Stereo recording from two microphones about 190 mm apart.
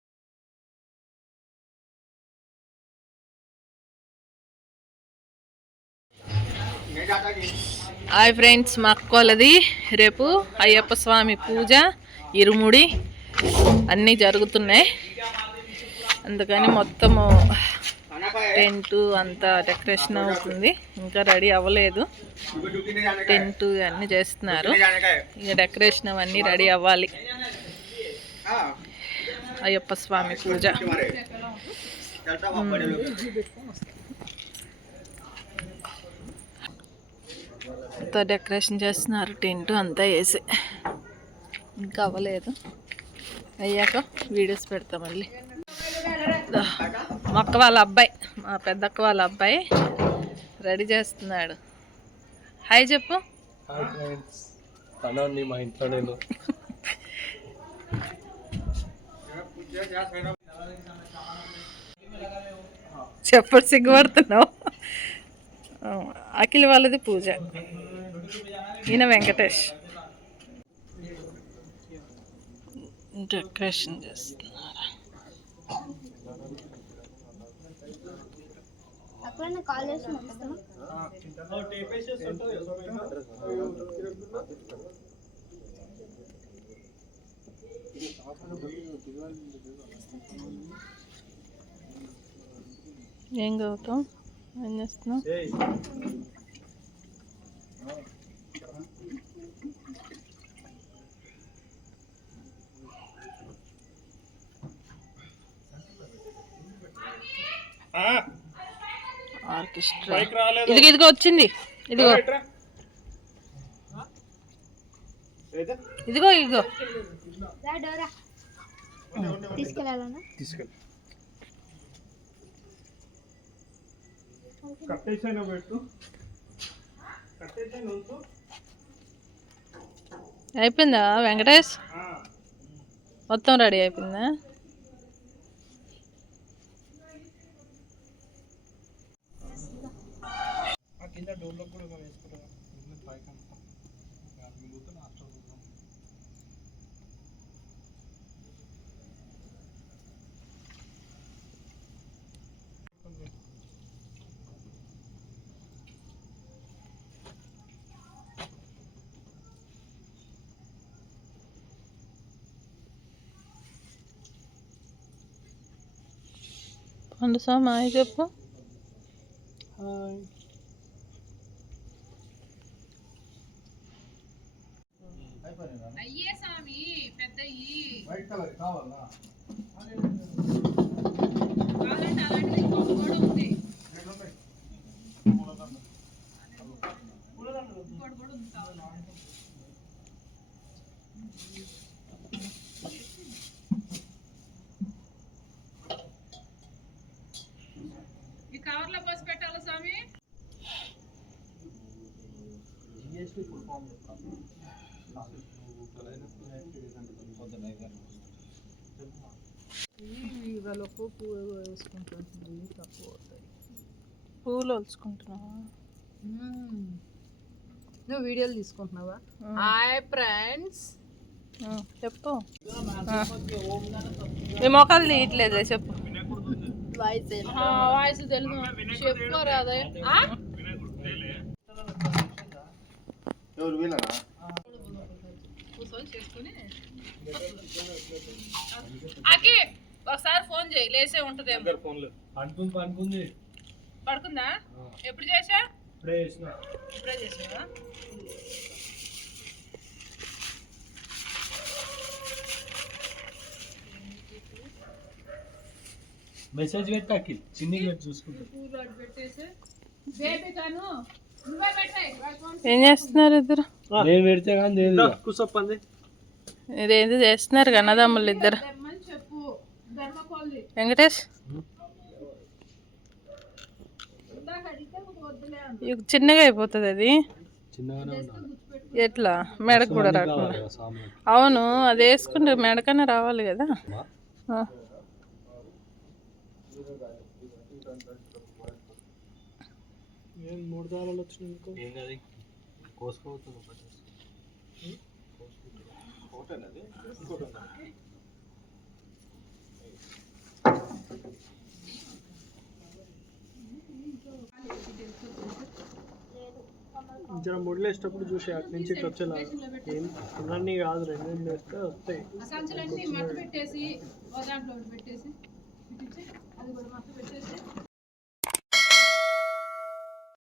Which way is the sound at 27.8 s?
Centre (ahead or behind).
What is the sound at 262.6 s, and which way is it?
A woman's voice, 10° left (ahead or behind).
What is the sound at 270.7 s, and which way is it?
Speech, 5° left (ahead or behind).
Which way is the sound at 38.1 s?
5° right (ahead or behind).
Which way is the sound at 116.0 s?
5° left (ahead or behind).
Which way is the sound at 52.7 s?
5° left (ahead or behind).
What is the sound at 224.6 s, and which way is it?
Speech, 5° right (ahead or behind).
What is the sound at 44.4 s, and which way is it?
Speech, 5° left (ahead or behind).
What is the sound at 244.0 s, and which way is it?
A woman's voice, 30° left (ahead or behind).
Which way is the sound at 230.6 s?
35° left (ahead or behind).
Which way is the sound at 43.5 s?
5° right (ahead or behind).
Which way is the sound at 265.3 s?
20° left (ahead or behind).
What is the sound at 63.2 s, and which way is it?
A man's voice, 10° right (ahead or behind).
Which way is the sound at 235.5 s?
40° left (ahead or behind).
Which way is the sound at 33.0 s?
55° left (ahead or behind).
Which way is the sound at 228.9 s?
25° left (ahead or behind).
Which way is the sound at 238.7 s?
35° left (ahead or behind).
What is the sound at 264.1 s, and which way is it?
Speech, 40° left (ahead or behind).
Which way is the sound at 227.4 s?
25° left (ahead or behind).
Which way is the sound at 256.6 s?
35° left (ahead or behind).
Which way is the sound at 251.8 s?
30° left (ahead or behind).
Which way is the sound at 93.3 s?
5° right (ahead or behind).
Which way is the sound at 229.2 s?
20° left (ahead or behind).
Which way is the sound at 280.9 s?
5° left (ahead or behind).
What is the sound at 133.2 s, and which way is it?
A woman's voice, centre (ahead or behind).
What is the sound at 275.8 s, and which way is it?
Speech, 5° left (ahead or behind).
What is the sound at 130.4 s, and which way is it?
A woman's voice, centre (ahead or behind).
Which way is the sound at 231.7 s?
15° right (ahead or behind).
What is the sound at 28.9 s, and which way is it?
A woman's voice, 5° right (ahead or behind).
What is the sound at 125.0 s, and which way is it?
Speech, 40° right (ahead or behind).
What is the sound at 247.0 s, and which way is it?
A woman's voice, 35° left (ahead or behind).